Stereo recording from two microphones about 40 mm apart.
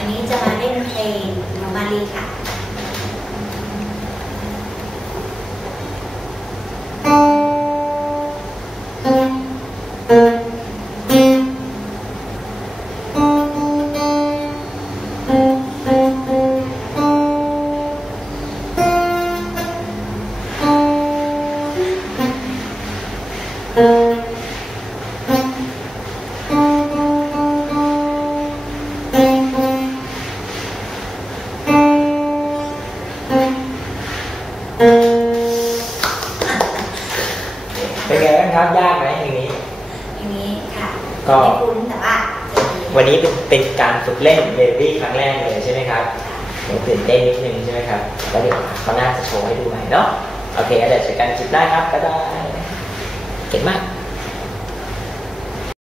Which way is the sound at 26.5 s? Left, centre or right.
Centre.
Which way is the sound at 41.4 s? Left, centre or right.
Centre.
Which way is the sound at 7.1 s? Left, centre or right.
Centre.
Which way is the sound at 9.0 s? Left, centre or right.
Centre.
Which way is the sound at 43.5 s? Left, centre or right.
Left.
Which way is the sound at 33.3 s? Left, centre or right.
Centre.